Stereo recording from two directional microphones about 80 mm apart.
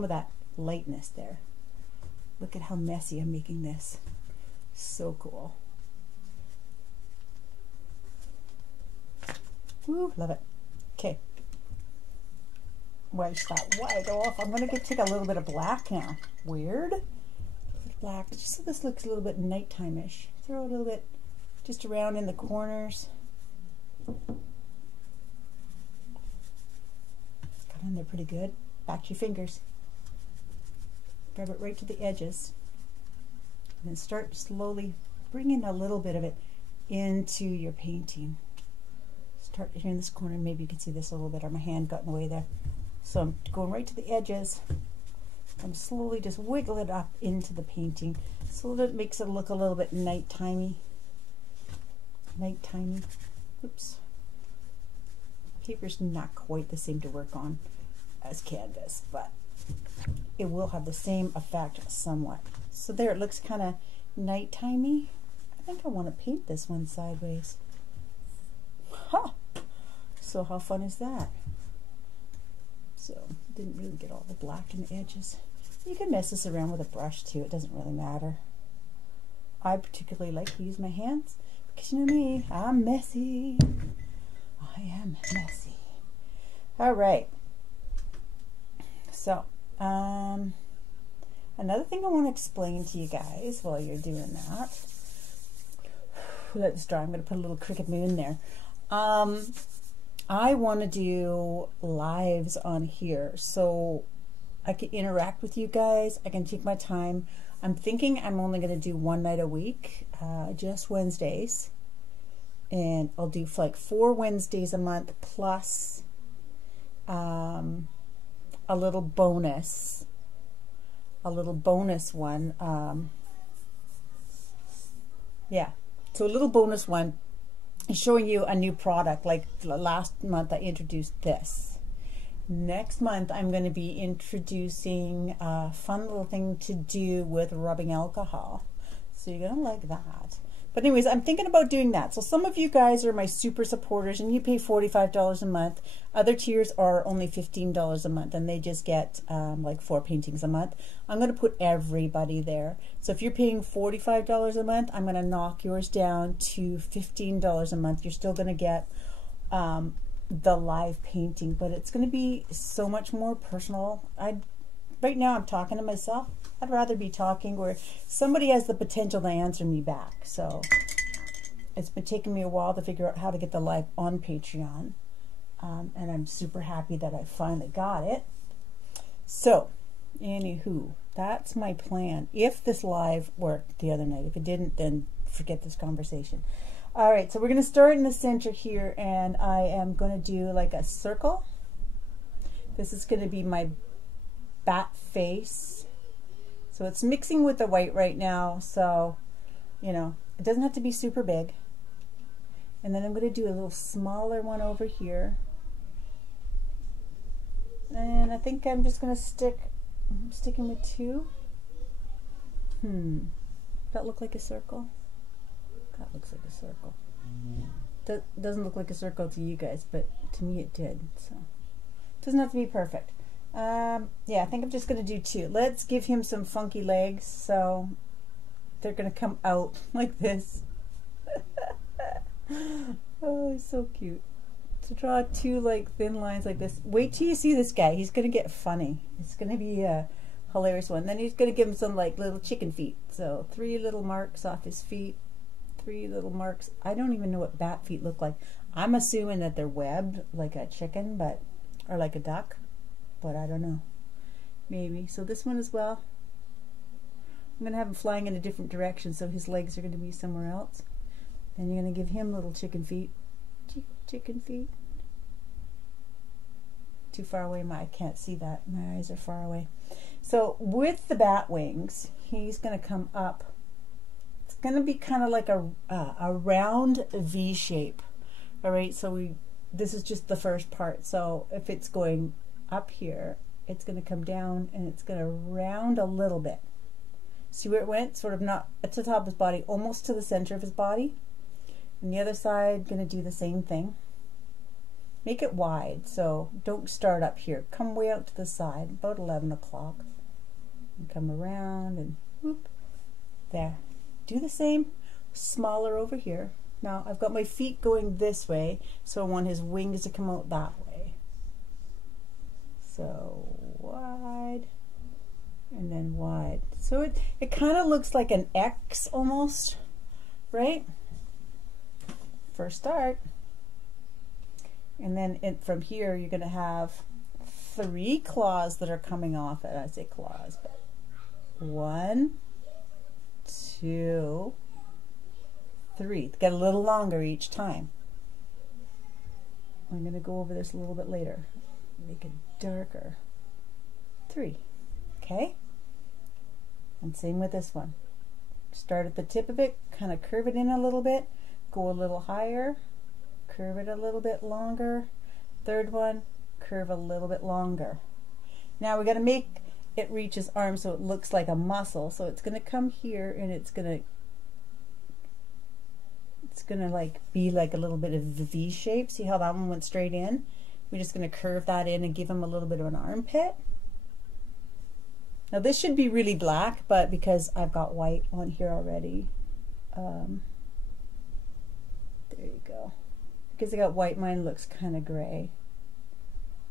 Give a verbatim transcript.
of that lightness there. Look at how messy I'm making this. So cool. Woo, love it. Okay. Wipe that white off. I'm going to take a little bit of black now. Weird. Black, just so this looks a little bit nighttime-ish. Throw a little bit just around in the corners. Got in there pretty good. Back to your fingers. Grab it right to the edges. And then start slowly bringing a little bit of it into your painting. Start here in this corner. Maybe you can see this a little bit, or my hand got in the way there. So I'm going right to the edges. I'm slowly just wiggle it up into the painting so that it makes it look a little bit nightimey. Nightimey. Oops. Paper's not quite the same to work on as canvas, but it will have the same effect somewhat. So there, it looks kind of nightimey. I think I want to paint this one sideways. Huh! So how fun is that? So, didn't really get all the black in the edges. You can mess this around with a brush too, it doesn't really matter. I particularly like to use my hands because you know me, I'm messy. I am messy. Alright. So, um, another thing I want to explain to you guys while you're doing that. Let's draw. I'm going to put a little cricket moon there. Um, I want to do lives on here so I can interact with you guys. I can take my time. I'm thinking I'm only going to do one night a week, uh, just Wednesdays. And I'll do like four Wednesdays a month plus um, a little bonus, a little bonus one. Um, yeah, so a little bonus one. Showing you a new product. Like last month I introduced this. Next month I'm going to be introducing a fun little thing to do with rubbing alcohol. So you're going to like that. But anyways, I'm thinking about doing that. So some of you guys are my super supporters and you pay forty-five dollars a month. Other tiers are only fifteen dollars a month and they just get um, like four paintings a month. I'm going to put everybody there. So if you're paying forty-five dollars a month, I'm going to knock yours down to fifteen dollars a month. You're still going to get um, the live painting, but it's going to be so much more personal. I right now I'm talking to myself. I'd rather be talking where somebody has the potential to answer me back. So it's been taking me a while to figure out how to get the live on Patreon. Um, and I'm super happy that I finally got it. So, anywho, that's my plan. If this live worked the other night. If it didn't, then forget this conversation. All right, so we're going to start in the center here. And I am going to do like a circle. This is going to be my bat face. So it's mixing with the white right now, so, you know, it doesn't have to be super big. And then I'm going to do a little smaller one over here. And I think I'm just going to stick, I'm sticking with two. Hmm. Does that look like a circle? That looks like a circle. That doesn't look like a circle to you guys, but to me it did. So it doesn't have to be perfect. Um, yeah, I think I'm just going to do two. Let's give him some funky legs, so they're going to come out like this. Oh, he's so cute. To draw two like thin lines like this. Wait till you see this guy. He's going to get funny. It's going to be a hilarious one. Then he's going to give him some like little chicken feet. So three little marks off his feet. Three little marks. I don't even know what bat feet look like. I'm assuming that they're webbed like a chicken, but or like a duck, but I don't know. Maybe. So this one as well. I'm going to have him flying in a different direction, so his legs are going to be somewhere else. Then you're going to give him little chicken feet. Ch chicken feet. Too far away. My I can't see that. My eyes are far away. So with the bat wings, he's going to come up. It's going to be kind of like a uh, a round V shape. All right. So we this is just the first part. So if it's going up here, it's going to come down and it's going to round a little bit. See where it went? Sort of not at the top of his body, almost to the center of his body. And the other side, going to do the same thing. Make it wide, so don't start up here. Come way out to the side, about eleven o'clock. And come around and whoop, there. Do the same, smaller over here. Now I've got my feet going this way, so I want his wings to come out that way. So wide, and then wide. So it, it kind of looks like an X almost, right? First start. And then in, from here you're going to have three claws that are coming off it. I say claws, but one, two, three. Get a little longer each time. I'm going to go over this a little bit later. Make it darker. Three. Okay? And same with this one. Start at the tip of it, kind of curve it in a little bit, go a little higher, curve it a little bit longer. Third one, curve a little bit longer. Now we're going to make it reach his arm so it looks like a muscle. So it's going to come here and it's going to it's going to like be like a little bit of a V shape. See how that one went straight in? We're just going to curve that in and give him a little bit of an armpit. Now this should be really black, but because I've got white on here already, um, there you go. Because I got white, mine looks kind of gray.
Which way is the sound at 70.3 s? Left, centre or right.
Right.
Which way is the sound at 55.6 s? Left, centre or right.
Right.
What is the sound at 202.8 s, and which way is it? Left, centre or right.
Speech, right.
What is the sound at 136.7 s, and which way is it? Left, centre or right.
Speech, right.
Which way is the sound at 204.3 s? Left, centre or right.
Right.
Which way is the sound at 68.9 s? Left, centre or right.
Right.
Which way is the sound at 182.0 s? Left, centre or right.
Right.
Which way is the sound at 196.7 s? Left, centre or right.
Right.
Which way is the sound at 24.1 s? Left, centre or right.
Right.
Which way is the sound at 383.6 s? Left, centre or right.
Right.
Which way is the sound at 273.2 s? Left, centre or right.
Right.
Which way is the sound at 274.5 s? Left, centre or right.
Right.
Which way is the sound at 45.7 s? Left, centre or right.
Right.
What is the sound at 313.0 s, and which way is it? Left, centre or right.
Speech, right.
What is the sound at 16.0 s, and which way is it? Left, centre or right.
Speech, centre.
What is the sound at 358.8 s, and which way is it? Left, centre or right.
Speech, right.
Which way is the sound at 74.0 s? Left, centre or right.
Centre.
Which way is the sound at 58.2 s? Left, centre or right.
Right.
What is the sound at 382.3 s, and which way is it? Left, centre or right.
Whispering, centre.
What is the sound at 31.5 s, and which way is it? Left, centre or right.
Speech, right.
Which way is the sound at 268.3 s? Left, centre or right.
Centre.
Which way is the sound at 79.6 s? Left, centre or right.
Right.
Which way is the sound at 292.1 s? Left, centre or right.
Right.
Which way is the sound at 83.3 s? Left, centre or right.
Centre.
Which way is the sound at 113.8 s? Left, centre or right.
Right.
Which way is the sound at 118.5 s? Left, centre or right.
Right.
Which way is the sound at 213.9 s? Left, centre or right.
Right.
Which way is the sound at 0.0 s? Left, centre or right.
Centre.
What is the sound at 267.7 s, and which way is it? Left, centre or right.
Speech, right.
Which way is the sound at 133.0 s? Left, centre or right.
Centre.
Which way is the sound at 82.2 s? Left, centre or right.
Right.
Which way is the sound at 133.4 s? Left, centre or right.
Right.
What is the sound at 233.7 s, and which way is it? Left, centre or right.
Speech, right.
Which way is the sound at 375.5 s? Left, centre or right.
Right.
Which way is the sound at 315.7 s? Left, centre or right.
Right.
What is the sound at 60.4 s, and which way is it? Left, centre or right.
Speech, right.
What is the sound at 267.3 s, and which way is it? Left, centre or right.
Speech, centre.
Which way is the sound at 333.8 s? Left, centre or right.
Right.